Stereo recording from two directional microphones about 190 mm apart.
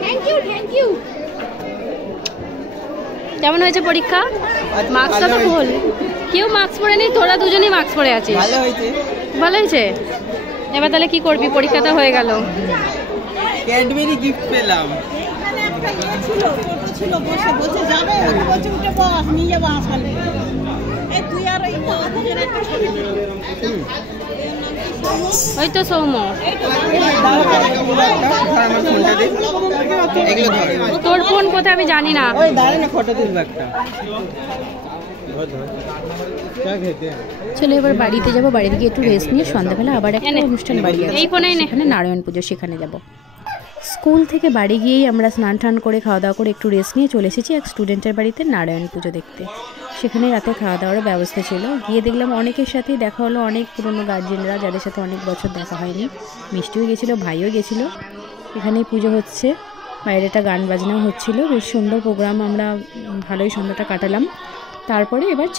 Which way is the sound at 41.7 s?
45° left (ahead or behind).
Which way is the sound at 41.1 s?
Centre (ahead or behind).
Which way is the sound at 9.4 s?
5° right (ahead or behind).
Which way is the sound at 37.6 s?
45° left (ahead or behind).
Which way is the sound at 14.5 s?
80° right.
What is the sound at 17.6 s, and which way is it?
A woman's voice, 40° right (ahead or behind).